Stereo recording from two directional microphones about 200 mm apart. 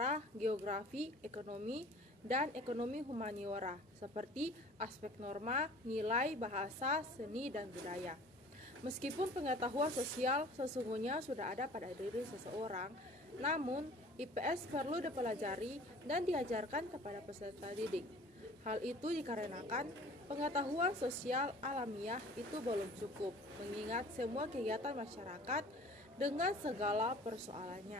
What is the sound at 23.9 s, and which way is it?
A woman's voice, 35° right (ahead or behind).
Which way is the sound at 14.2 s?
35° right (ahead or behind).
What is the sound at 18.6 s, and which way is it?
A woman's voice, 35° right (ahead or behind).